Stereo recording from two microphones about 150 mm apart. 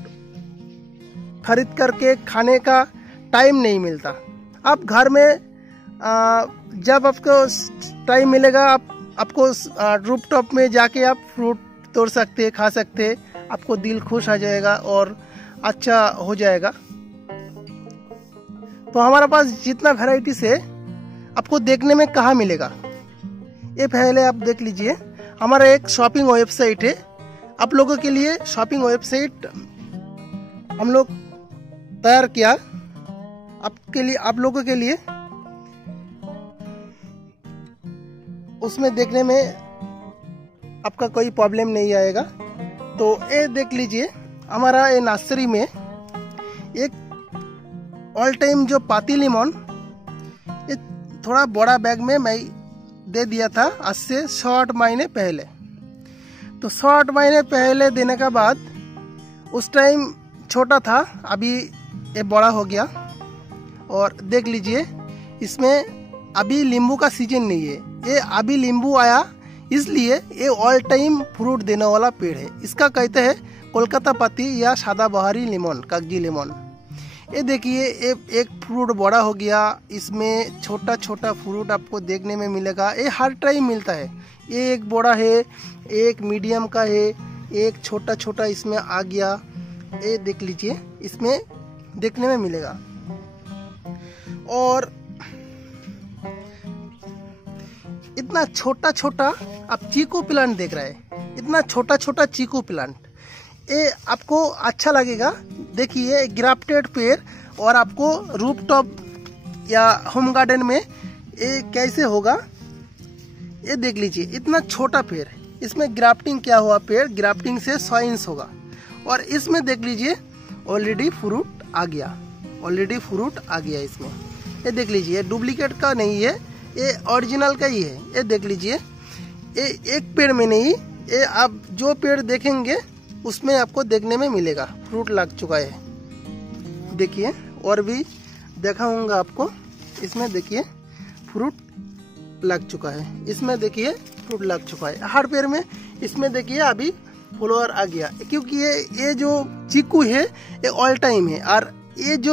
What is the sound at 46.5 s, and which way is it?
Music, 5° left (ahead or behind).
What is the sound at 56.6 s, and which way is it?
Speech, 10° left (ahead or behind).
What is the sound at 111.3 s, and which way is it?
Speech, 15° left (ahead or behind).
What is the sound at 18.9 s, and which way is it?
Speech, 10° left (ahead or behind).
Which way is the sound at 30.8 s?
20° right (ahead or behind).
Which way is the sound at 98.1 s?
20° left (ahead or behind).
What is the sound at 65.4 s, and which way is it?
Speech, centre (ahead or behind).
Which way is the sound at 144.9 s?
15° left (ahead or behind).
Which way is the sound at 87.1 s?
5° left (ahead or behind).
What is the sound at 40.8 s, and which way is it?
Speech, 15° left (ahead or behind).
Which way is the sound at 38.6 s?
25° left (ahead or behind).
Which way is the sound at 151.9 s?
25° left (ahead or behind).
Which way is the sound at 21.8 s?
5° left (ahead or behind).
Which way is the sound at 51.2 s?
5° left (ahead or behind).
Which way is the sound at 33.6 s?
15° left (ahead or behind).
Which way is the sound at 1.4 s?
15° left (ahead or behind).